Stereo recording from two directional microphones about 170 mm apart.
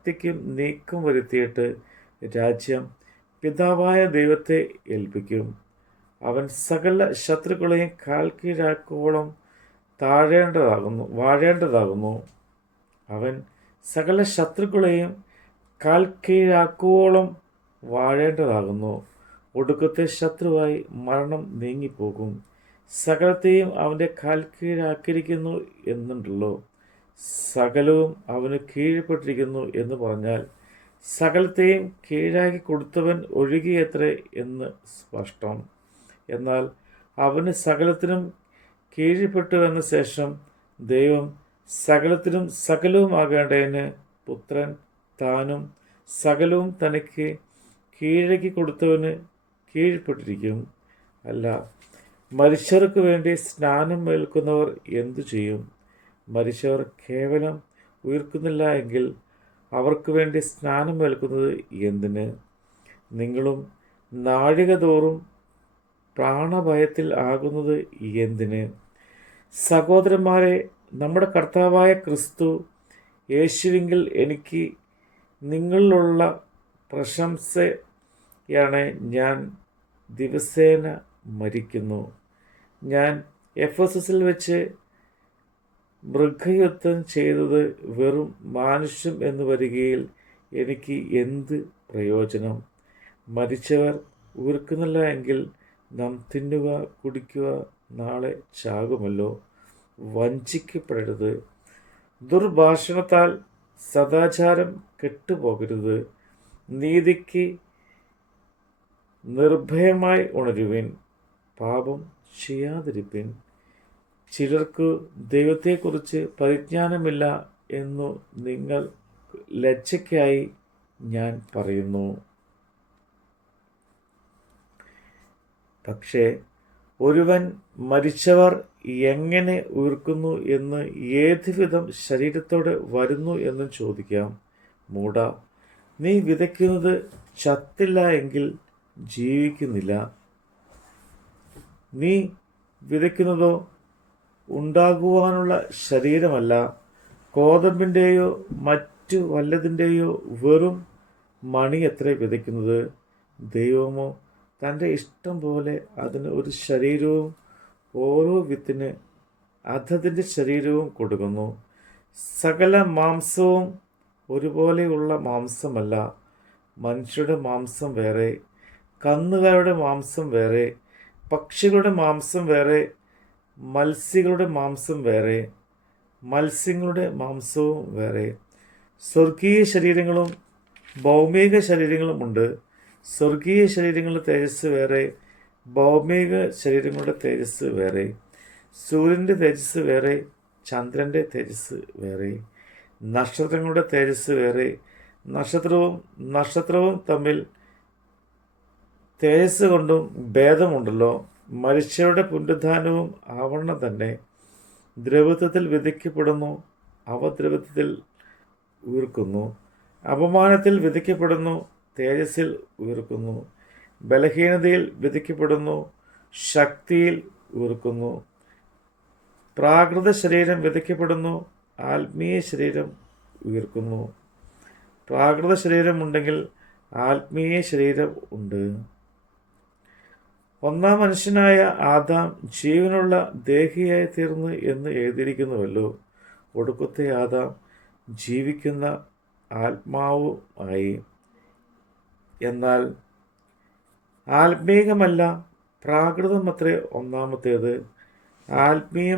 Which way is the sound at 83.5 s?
55° right (ahead or behind).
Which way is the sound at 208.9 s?
50° right (ahead or behind).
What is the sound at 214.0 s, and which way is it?
Speech, 50° right (ahead or behind).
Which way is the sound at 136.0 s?
50° right (ahead or behind).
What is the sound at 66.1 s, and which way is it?
Speech, 50° right (ahead or behind).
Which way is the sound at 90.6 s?
50° right (ahead or behind).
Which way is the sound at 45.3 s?
50° right (ahead or behind).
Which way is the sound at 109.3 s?
50° right (ahead or behind).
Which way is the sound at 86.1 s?
50° right (ahead or behind).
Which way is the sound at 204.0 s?
50° right (ahead or behind).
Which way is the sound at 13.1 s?
50° right (ahead or behind).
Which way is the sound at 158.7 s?
50° right (ahead or behind).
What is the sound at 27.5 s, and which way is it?
Speech, 50° right (ahead or behind).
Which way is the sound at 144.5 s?
50° right (ahead or behind).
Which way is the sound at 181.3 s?
50° right (ahead or behind).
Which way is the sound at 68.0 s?
50° right (ahead or behind).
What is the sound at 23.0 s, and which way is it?
Speech, 50° right (ahead or behind).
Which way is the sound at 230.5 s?
50° right (ahead or behind).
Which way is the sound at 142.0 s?
45° right (ahead or behind).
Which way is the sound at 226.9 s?
50° right (ahead or behind).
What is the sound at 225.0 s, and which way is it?
Speech, 50° right (ahead or behind).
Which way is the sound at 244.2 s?
50° right (ahead or behind).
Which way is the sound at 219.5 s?
50° right (ahead or behind).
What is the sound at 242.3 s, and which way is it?
Speech, 55° right (ahead or behind).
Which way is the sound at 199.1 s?
50° right (ahead or behind).